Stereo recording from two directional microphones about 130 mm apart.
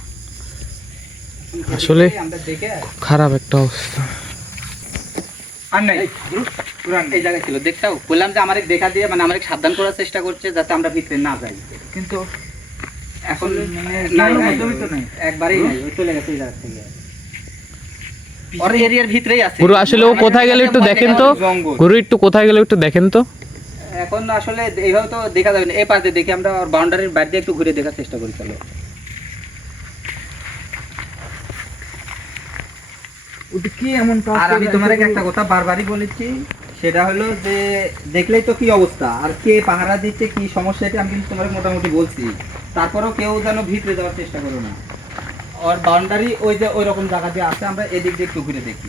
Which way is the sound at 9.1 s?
30° right (ahead or behind).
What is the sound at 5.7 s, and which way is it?
Speech, 40° right (ahead or behind).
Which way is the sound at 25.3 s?
35° right (ahead or behind).